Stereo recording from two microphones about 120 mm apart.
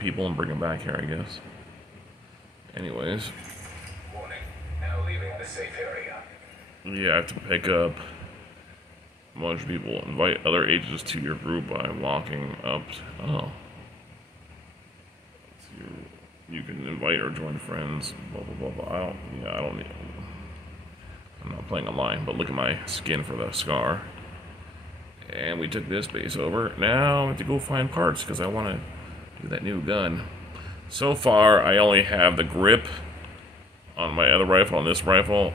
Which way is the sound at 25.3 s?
45° right (ahead or behind).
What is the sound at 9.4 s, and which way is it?
Speech, 50° right (ahead or behind).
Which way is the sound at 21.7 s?
50° right (ahead or behind).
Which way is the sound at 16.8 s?
45° right (ahead or behind).